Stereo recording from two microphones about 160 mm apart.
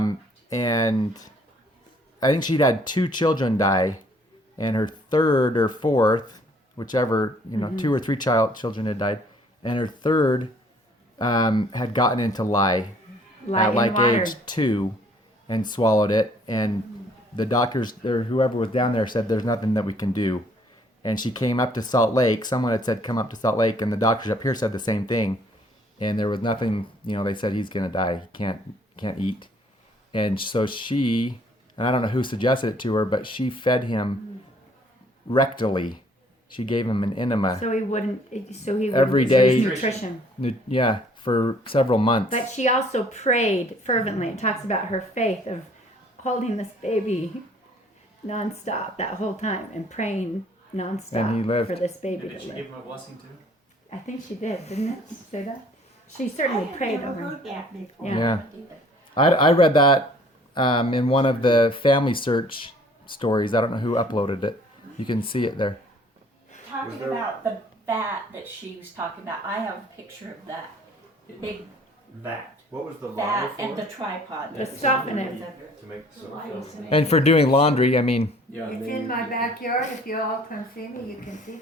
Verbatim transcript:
and I think she'd had two children die, and her third or fourth, whichever, you know, mm-hmm. two or three child children had died, and her third um, had gotten into lye, lye at like age two and swallowed it. And the doctors or whoever was down there said, there's nothing that we can do. And she came up to Salt Lake. Someone had said, come up to Salt Lake. And the doctors up here said the same thing. And there was nothing, you know, they said he's going to die. He can't, can't eat. And so she, and I don't know who suggested it to her, but she fed him rectally. She gave him an enema. So he wouldn't, so he wouldn't every day, nutrition. Yeah, for several months. But she also prayed fervently. It talks about her faith of holding this baby nonstop that whole time and praying nonstop and he lived. For this baby and did to she live. Give him a blessing too? I think she did, didn't it? Did she say that? She certainly I prayed over him. Yeah. yeah. I, I read that um, in one of the Family Search stories. I don't know who uploaded it. You can see it there. Talking there... about the vat that she was talking about, I have a picture of that big vat. What was the vat and the tripod? The stuff in it. To make and for doing laundry, I mean. Yeah, it's in my backyard. If you all come see me, you can see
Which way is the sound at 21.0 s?
25° left (ahead or behind).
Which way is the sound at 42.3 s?
45° left (ahead or behind).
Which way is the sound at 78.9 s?
65° left (ahead or behind).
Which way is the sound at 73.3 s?
20° right (ahead or behind).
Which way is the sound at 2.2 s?
25° left (ahead or behind).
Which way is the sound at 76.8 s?
40° left (ahead or behind).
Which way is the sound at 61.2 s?
30° left (ahead or behind).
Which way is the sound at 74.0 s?
30° right (ahead or behind).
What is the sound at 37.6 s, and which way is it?
Speech, 45° left (ahead or behind).